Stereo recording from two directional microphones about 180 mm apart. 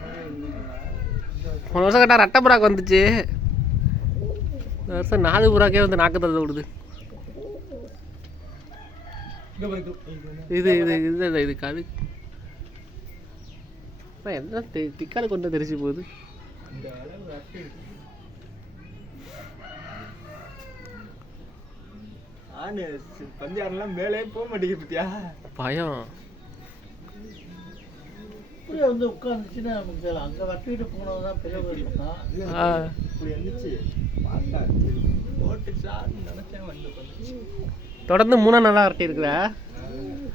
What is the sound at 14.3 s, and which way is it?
Speech, 20° right (ahead or behind).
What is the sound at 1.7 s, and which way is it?
Speech, centre (ahead or behind).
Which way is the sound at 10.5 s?
15° right (ahead or behind).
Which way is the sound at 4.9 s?
10° right (ahead or behind).